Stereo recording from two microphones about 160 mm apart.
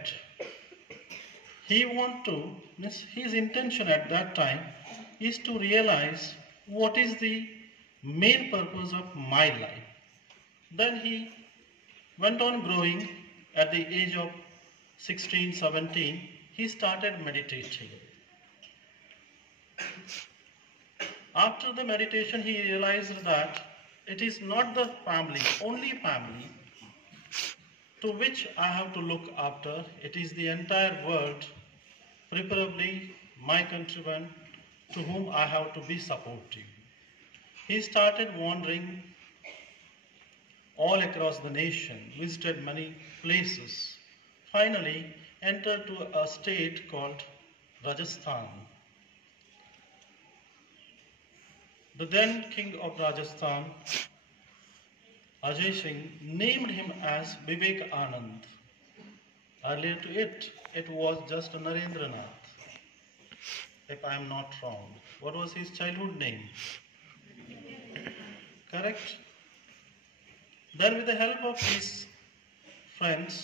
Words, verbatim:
he want to, his intention at that time is to realize what is the main purpose of my life. Then he went on growing. At the age of sixteen, seventeen, he started meditating. After the meditation, he realized that it is not the family, only family, to which I have to look after. It is the entire world, preferably my countrymen, to whom I have to be supportive. He started wandering all across the nation, visited many places, finally entered to a state called Rajasthan. The then king of Rajasthan, Ajay Singh, named him as Vivekanand. Earlier to it, it was just Narendranath, if I am not wrong. What was his childhood name? Correct? Then with the help of his friends,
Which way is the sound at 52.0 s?
65° left (ahead or behind).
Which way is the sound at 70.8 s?
65° left (ahead or behind).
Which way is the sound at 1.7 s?
65° left (ahead or behind).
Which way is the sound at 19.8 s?
90° left.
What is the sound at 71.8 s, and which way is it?
A man's voice, 65° left (ahead or behind).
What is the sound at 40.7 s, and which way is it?
A man's voice, 65° left (ahead or behind).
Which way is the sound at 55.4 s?
70° left (ahead or behind).